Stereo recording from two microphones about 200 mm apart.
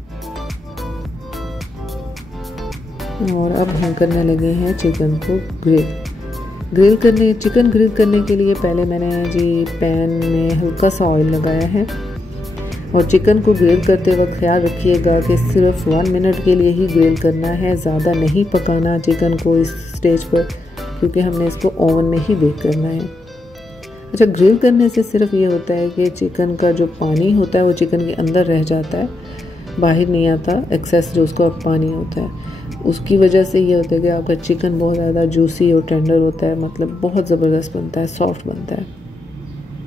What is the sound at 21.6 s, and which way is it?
Speech, centre (ahead or behind).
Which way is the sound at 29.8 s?
40° left (ahead or behind).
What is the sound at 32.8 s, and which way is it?
Speech, 35° left (ahead or behind).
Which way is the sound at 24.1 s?
35° left (ahead or behind).